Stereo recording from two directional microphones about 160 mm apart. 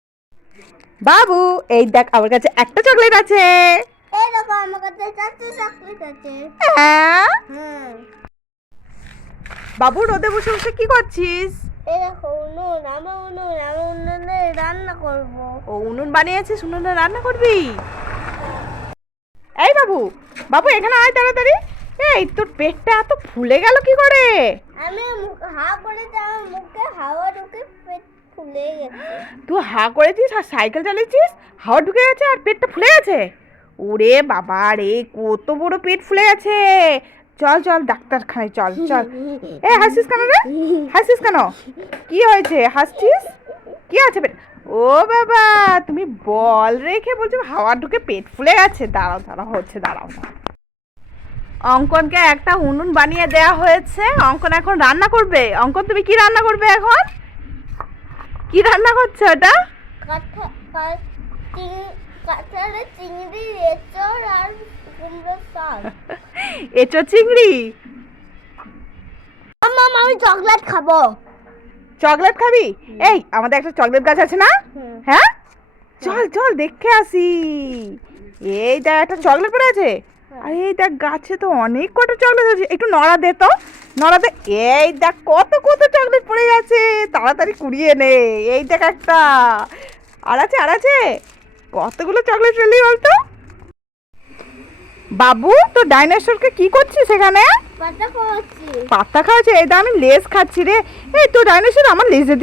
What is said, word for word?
বাবু এই দেখ আমার কাছে একটা চকলেট আছে। এই দেখো আমার কাছে চারটি চকলেট আছে। হ্যাঁ হুম। বাবু রোদে বসে বসে কি করছিস? এই দেখো উনুন, আমি উনুন আমি উনুনে রান্না করব। ও উনুন বানিয়েছিস, উনুনে রান্না করবি? এই বাবু বাবু এখানে আয় তাড়াতাড়ি। এই তোর পেটটা এত ফুলে গেল কি করে? আমি হা করেছি, আমার মুখে হাওয়া ঢুকে পেট ফুলে গেছে। তুই হা করেছিস আর সাইকেল চালিয়েছিস, হাওয়া ঢুকে গেছে আর পেটটা ফুলে গেছে? ওরে বাবা রে, কত বড় পেট ফুলে গেছে। চল চল ডাক্তারখানায় চল চল। এ হাসছিস কেন রে? হাসছিস কেন? কি হয়েছে হাসছিস? কি আছে পেট? ও বাবা তুমি বল রেখে বলছো হাওয়া ঢুকে পেট ফুলে গেছে। দাঁড়াও দাঁড়াও হচ্ছে দাঁড়াও। অঙ্কনকে একটা উনুন বানিয়ে দেওয়া হয়েছে, অঙ্কন এখন রান্না করবে। অঙ্কন তুমি কি রান্না করবে এখন? কি রান্না করছো ওটা? চিংড়ি এঁচড় আর কুমড়োর শাক। এঁচড় চিংড়ি? মামা আমি চকলেট খাবো। চকলেট খাবি? এই আমাদের একটা চকলেট গাছ আছে না? হ্যাঁ চল চল দেখে আসি। এই দেখ একটা চকলেট পড়ে আছে। আর এই দেখ গাছে তো অনেক কটা চকলেট আছে, একটু নড়া দে তো, নড়া দে। এই দেখ কত কত চকলেট পড়ে গেছে, তাড়াতাড়ি কুড়িয়ে নে। এই দেখ একটা আর আছে আর আছে। কতগুলো চকলেট ফেললি বলতো? বাবু তো ডাইনোসরকে কি করছিস এখানে? পাতা খাওয়াচ্ছি। পাতা খাওয়াচ্ছে? এই দা আমি লেজ খাচ্ছি রে। এই তো ডাইনোসর আমার লেজের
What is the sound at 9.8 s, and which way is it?
A woman's voice, 10° right (ahead or behind).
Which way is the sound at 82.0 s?
10° left (ahead or behind).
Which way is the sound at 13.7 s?
70° right (ahead or behind).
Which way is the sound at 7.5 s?
20° right (ahead or behind).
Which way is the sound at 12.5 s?
35° right (ahead or behind).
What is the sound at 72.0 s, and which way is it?
A woman's voice, 10° right (ahead or behind).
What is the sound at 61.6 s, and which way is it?
Child singing, 35° right (ahead or behind).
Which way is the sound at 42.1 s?
10° right (ahead or behind).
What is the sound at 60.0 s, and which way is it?
A child's voice, 35° right (ahead or behind).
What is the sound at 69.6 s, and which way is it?
Speech, 30° right (ahead or behind).